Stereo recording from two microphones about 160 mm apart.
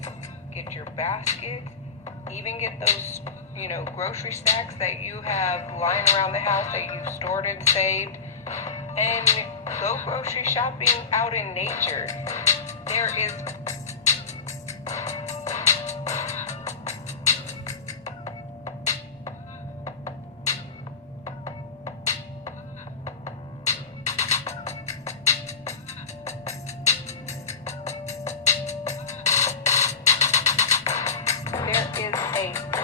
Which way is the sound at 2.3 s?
45° left (ahead or behind).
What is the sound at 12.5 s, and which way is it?
Music, 45° left (ahead or behind).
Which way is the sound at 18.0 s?
20° left (ahead or behind).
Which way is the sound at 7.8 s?
45° left (ahead or behind).